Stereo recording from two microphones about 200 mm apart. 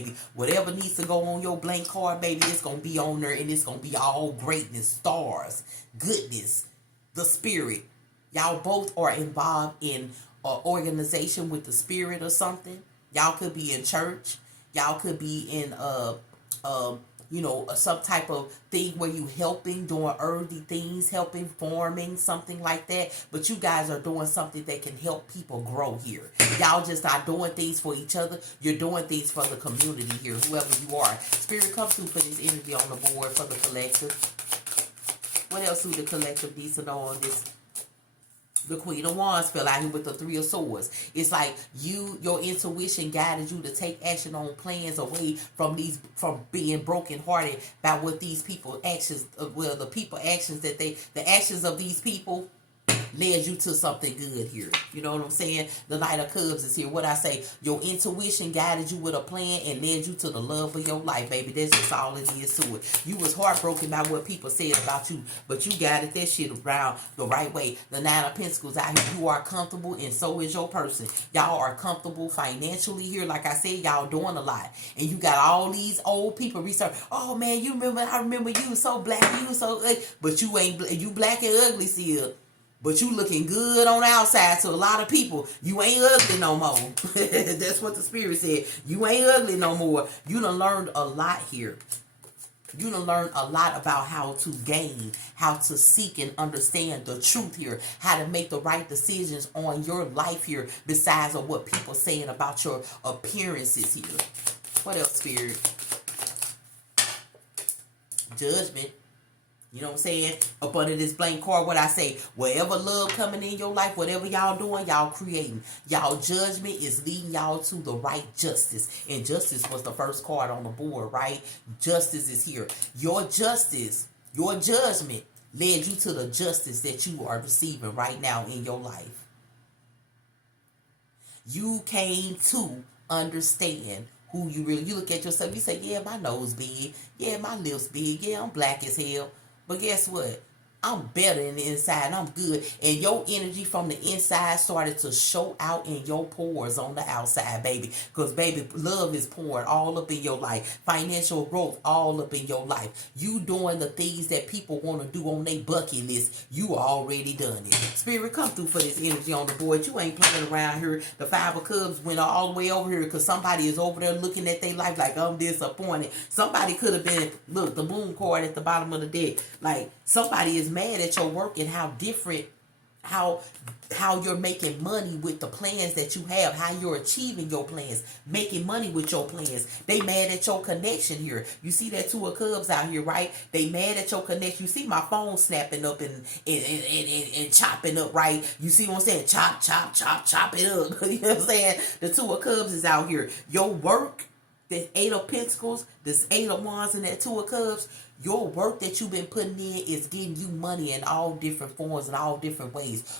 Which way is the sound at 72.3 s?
15° left (ahead or behind).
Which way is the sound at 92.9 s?
15° left (ahead or behind).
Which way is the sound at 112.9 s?
15° left (ahead or behind).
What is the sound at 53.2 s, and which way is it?
Speech, 15° left (ahead or behind).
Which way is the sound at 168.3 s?
5° left (ahead or behind).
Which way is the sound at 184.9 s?
15° left (ahead or behind).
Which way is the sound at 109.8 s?
15° left (ahead or behind).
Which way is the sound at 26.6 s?
15° left (ahead or behind).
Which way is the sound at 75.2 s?
15° left (ahead or behind).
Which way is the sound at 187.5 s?
15° left (ahead or behind).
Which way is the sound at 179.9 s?
15° left (ahead or behind).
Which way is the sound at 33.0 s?
10° right (ahead or behind).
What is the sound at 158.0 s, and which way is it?
Speech, 15° left (ahead or behind).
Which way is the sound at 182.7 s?
15° left (ahead or behind).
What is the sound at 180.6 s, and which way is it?
Speech, 15° left (ahead or behind).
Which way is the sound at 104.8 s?
10° right (ahead or behind).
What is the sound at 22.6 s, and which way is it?
Speech, 15° left (ahead or behind).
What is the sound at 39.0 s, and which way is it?
Speech, 10° left (ahead or behind).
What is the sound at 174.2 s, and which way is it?
Speech, 15° left (ahead or behind).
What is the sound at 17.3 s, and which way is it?
Speech, 15° left (ahead or behind).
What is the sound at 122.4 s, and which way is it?
Speech, 15° left (ahead or behind).